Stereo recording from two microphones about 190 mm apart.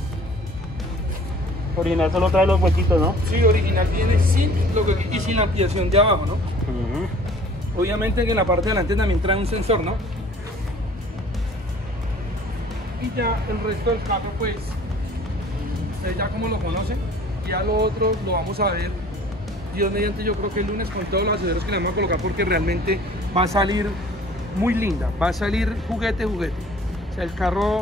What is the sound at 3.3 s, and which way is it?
Speech, 50° right (ahead or behind).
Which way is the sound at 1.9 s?
Centre (ahead or behind).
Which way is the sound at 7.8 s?
15° right (ahead or behind).